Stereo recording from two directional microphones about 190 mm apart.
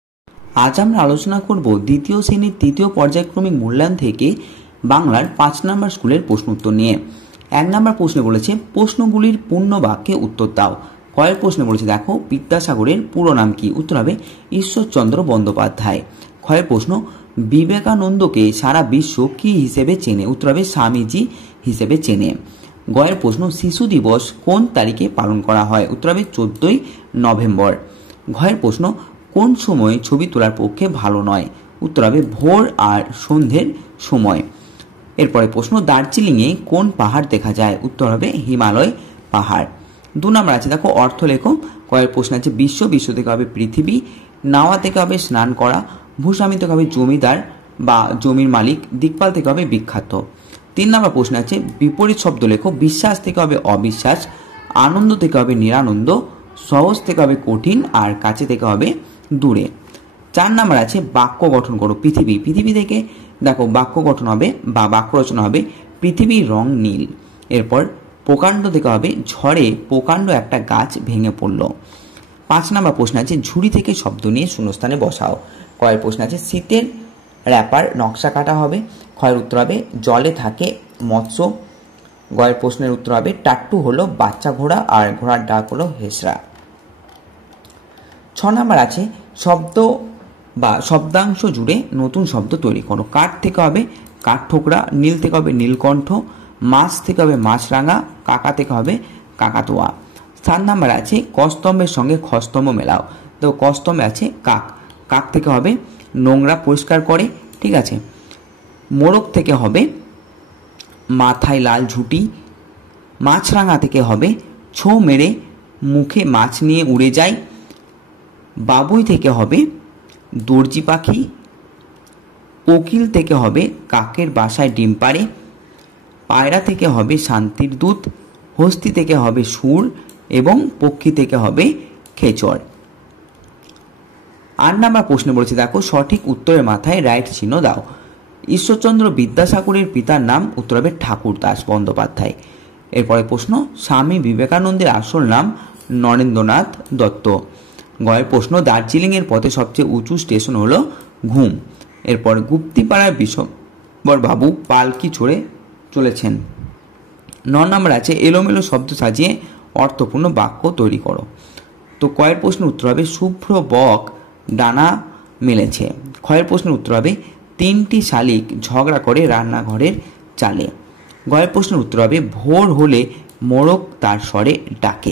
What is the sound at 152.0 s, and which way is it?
Speech, 40° right (ahead or behind).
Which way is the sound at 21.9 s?
40° right (ahead or behind).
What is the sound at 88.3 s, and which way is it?
A woman's voice, 25° right (ahead or behind).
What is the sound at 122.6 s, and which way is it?
Speech, 45° right (ahead or behind).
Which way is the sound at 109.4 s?
45° right (ahead or behind).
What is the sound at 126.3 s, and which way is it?
Speech, 45° right (ahead or behind).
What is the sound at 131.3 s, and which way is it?
A man's voice, 45° right (ahead or behind).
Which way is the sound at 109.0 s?
40° right (ahead or behind).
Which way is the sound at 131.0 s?
40° right (ahead or behind).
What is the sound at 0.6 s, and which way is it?
Speech, 35° right (ahead or behind).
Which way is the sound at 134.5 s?
45° right (ahead or behind).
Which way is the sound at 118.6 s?
45° right (ahead or behind).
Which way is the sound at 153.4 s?
40° right (ahead or behind).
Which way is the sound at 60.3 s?
35° right (ahead or behind).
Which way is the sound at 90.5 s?
35° right (ahead or behind).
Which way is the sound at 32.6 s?
35° right (ahead or behind).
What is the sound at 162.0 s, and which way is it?
Speech, 40° right (ahead or behind).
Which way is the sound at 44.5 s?
35° right (ahead or behind).